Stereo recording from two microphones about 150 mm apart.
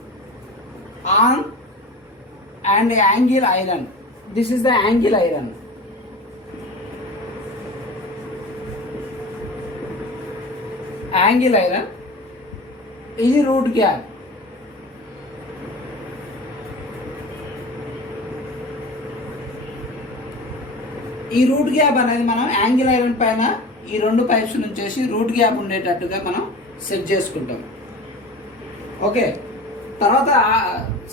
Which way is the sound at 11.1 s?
50° left (ahead or behind).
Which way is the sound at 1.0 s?
50° left (ahead or behind).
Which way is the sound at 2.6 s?
50° left (ahead or behind).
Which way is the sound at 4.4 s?
30° left (ahead or behind).